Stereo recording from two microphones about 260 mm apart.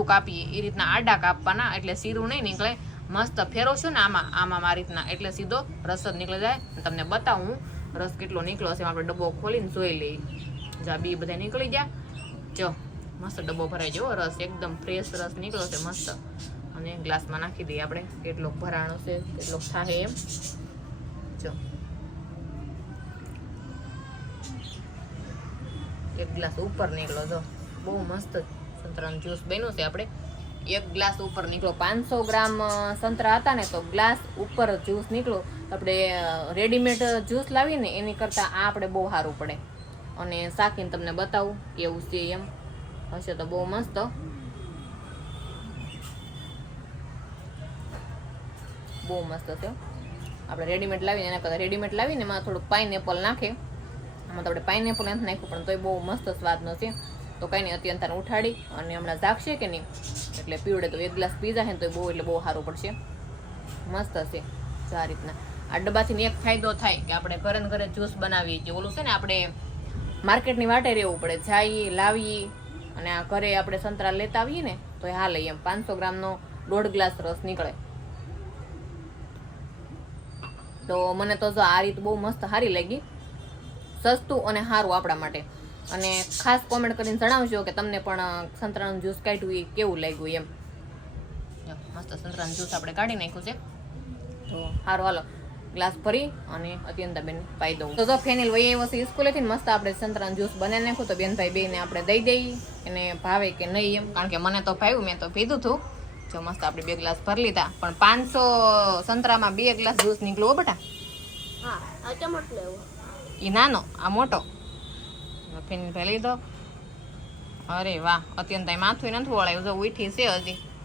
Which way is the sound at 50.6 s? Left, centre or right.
Centre.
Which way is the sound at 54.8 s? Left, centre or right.
Centre.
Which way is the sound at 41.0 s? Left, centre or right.
Centre.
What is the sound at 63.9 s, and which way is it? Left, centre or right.
A woman's voice, centre.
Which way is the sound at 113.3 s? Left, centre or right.
Centre.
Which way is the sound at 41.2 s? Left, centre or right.
Centre.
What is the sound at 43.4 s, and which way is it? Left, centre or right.
Speech, centre.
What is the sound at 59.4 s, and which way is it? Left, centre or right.
A woman's voice, centre.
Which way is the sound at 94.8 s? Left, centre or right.
Centre.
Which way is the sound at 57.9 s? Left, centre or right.
Centre.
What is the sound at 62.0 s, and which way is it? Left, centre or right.
A woman's voice, centre.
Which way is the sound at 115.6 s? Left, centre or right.
Centre.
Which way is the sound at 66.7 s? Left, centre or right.
Centre.